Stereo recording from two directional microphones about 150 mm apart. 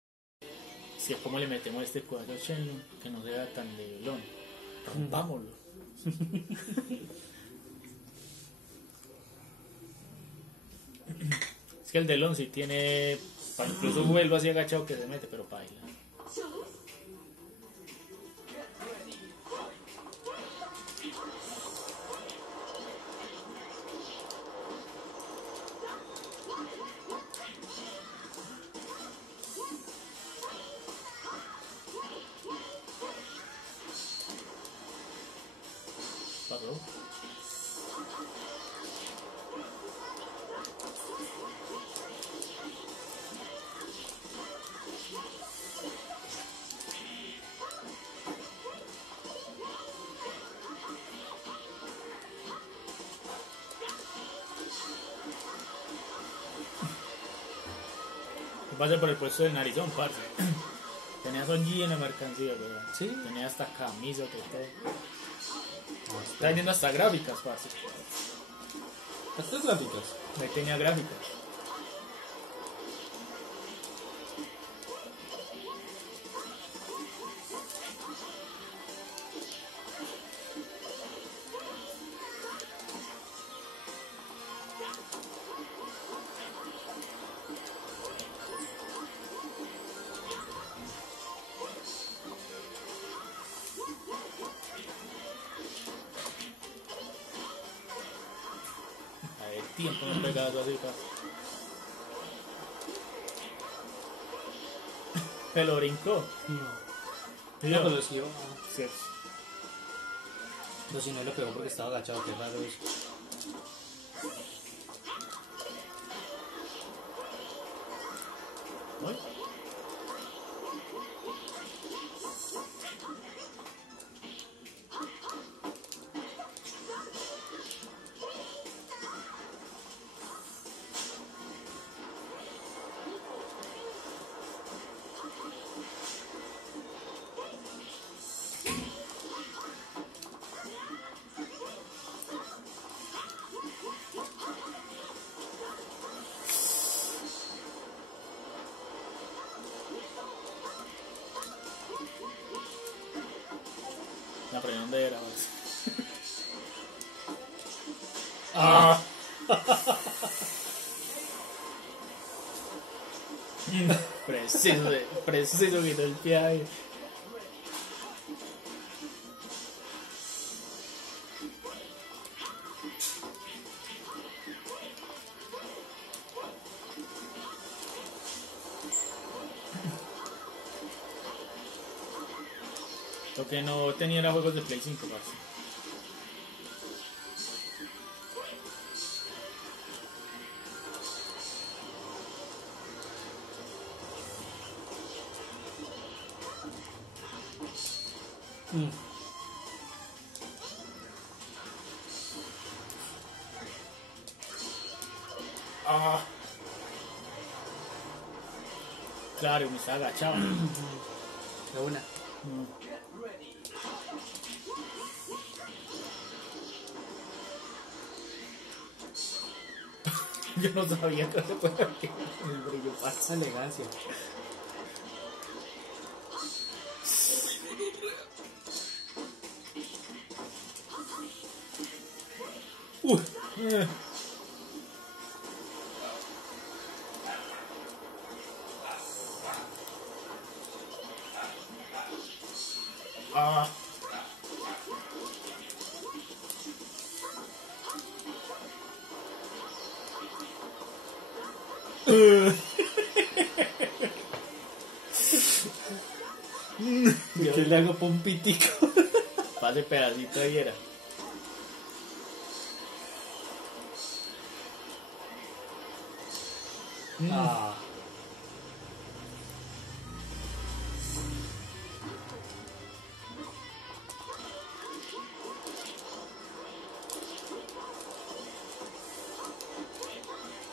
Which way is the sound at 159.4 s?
30° right (ahead or behind).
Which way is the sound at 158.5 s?
35° right (ahead or behind).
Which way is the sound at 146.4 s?
60° left (ahead or behind).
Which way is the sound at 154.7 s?
50° left (ahead or behind).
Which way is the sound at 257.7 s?
30° right (ahead or behind).